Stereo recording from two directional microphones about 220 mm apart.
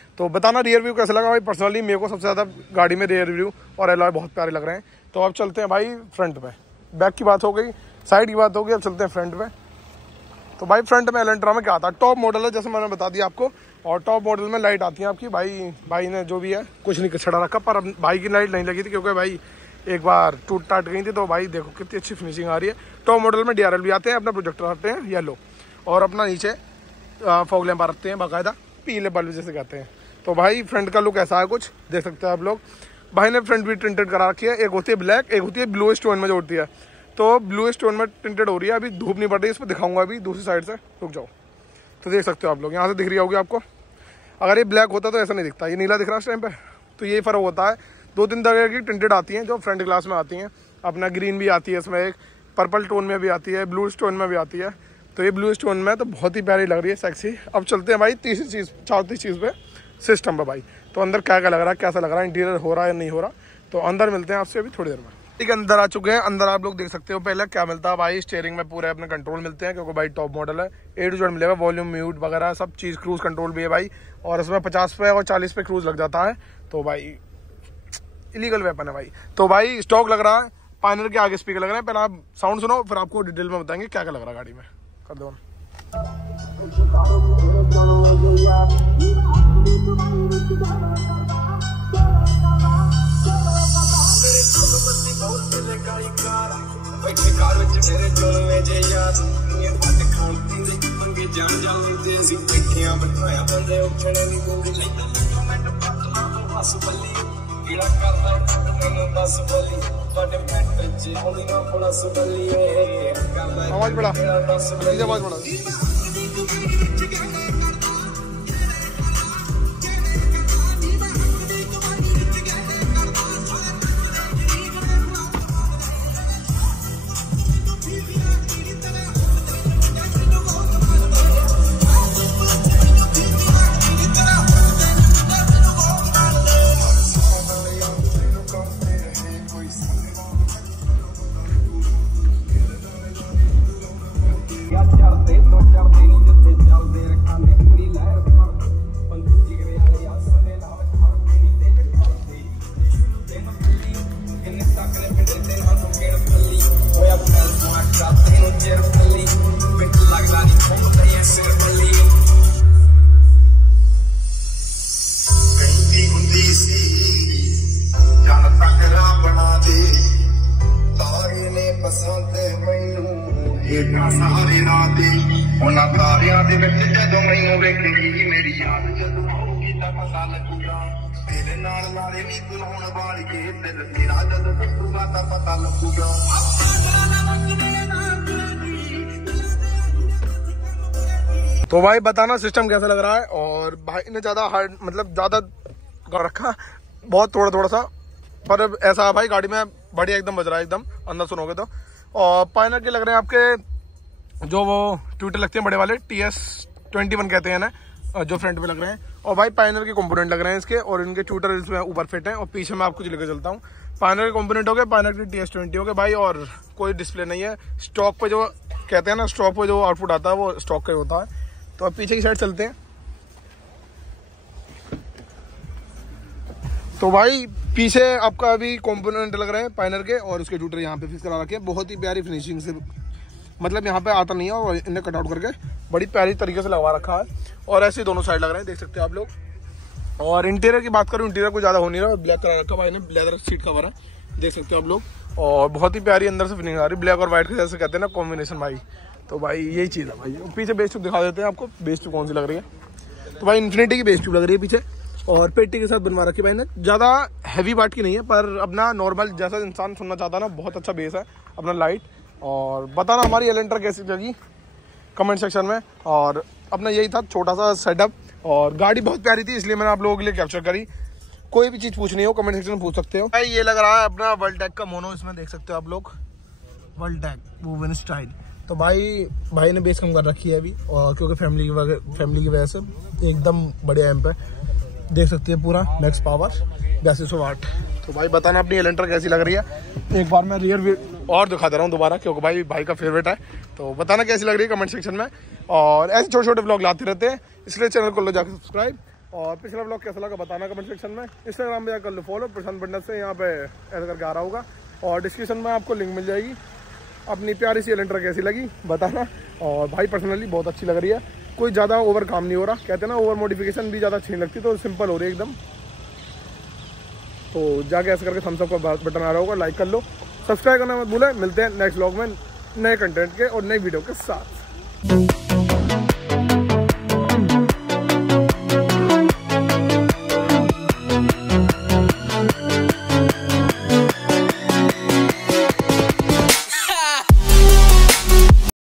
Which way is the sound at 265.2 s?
Centre (ahead or behind).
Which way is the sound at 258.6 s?
10° right (ahead or behind).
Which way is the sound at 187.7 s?
50° right (ahead or behind).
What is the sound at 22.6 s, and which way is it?
A man's voice, 5° right (ahead or behind).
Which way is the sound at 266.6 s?
Centre (ahead or behind).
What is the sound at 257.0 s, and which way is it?
Speech, centre (ahead or behind).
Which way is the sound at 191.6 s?
10° right (ahead or behind).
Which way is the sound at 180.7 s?
35° right (ahead or behind).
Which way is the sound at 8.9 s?
Centre (ahead or behind).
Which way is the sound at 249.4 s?
5° right (ahead or behind).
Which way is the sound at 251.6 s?
10° left (ahead or behind).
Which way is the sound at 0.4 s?
Centre (ahead or behind).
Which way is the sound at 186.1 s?
35° right (ahead or behind).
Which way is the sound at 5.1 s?
Centre (ahead or behind).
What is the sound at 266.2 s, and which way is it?
A man's voice, 15° right (ahead or behind).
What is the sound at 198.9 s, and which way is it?
Speech, centre (ahead or behind).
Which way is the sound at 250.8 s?
Centre (ahead or behind).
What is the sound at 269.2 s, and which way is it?
A man's voice, 15° right (ahead or behind).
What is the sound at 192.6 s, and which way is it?
Speech, 10° left (ahead or behind).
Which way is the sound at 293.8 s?
Centre (ahead or behind).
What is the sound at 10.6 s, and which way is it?
A man's voice, 10° right (ahead or behind).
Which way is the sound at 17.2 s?
10° right (ahead or behind).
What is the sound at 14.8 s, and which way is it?
A man's voice, centre (ahead or behind).